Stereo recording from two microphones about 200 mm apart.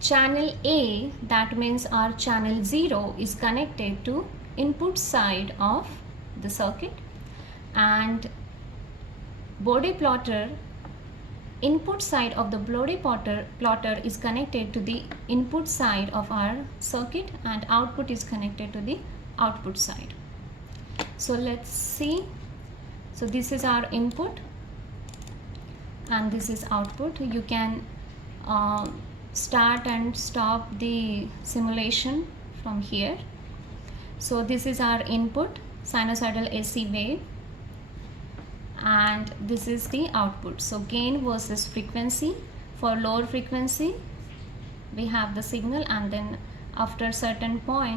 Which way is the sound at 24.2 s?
30° right (ahead or behind).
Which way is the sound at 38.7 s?
35° right (ahead or behind).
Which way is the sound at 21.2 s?
35° right (ahead or behind).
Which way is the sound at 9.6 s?
35° right (ahead or behind).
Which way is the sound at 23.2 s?
35° right (ahead or behind).